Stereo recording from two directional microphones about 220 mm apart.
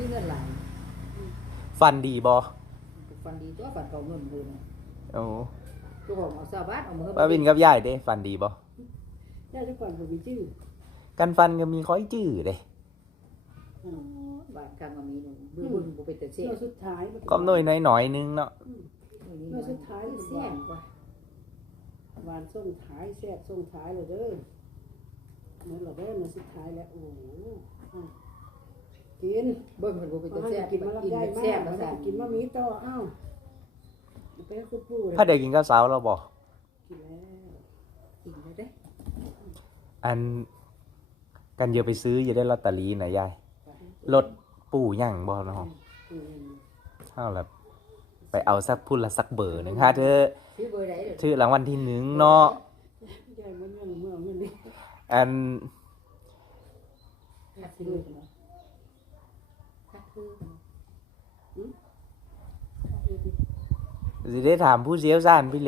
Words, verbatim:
เงินหลายฟันดีบ่ฟันดีตัวฟันเก่าเงินเลยโอ้ตัวของเอาซาบานเอามือป้าวินกับยายเด้ฟันดีบ่ยายทุกคนก็มีชื่อกันฟันก็มีค้อยจื้อเด้บาดกันก็มีหนึ่งบึ้งบึ้งบ่เป็นแต่เสี้ยสุดท้ายก็น้อยน้อยนึงเนาะน้อยสุดท้ายเสี้ยกว่าหวานส่งท้ายแซ่บส่งท้ายเลยเด้อเหมือนเราได้มาสุดท้ายแล้วโอ้กินเบิ่งมันบ่เป็นแต่แซ่บกินมาแล้วได้แซ่บมาสั่นกินมามีต่ออ้าวไปให้คุณปู่เลยถ้าเด็กกินข้าวเช้าเราบ่กินแล้วกินแล้วเด้อันกันเยอะไปซื้ออย่าได้ลอตเตอรี่นะยายรถปู่ย่างบ่เนาะเท่าแบบไปเอาสักพุ่นละสักเบอร์หนึ่งค่ะเธอชื่อรางวัลที่หนึ่งเนาะอันสิได้ถามผู้เชี่ยวชาญพี่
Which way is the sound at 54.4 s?
20° right (ahead or behind).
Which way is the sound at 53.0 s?
55° right (ahead or behind).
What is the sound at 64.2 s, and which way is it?
Speech, 20° right (ahead or behind).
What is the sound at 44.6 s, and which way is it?
Speech, 15° right (ahead or behind).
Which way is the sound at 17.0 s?
20° right (ahead or behind).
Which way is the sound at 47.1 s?
20° right (ahead or behind).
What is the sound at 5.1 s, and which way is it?
A woman's voice, 20° right (ahead or behind).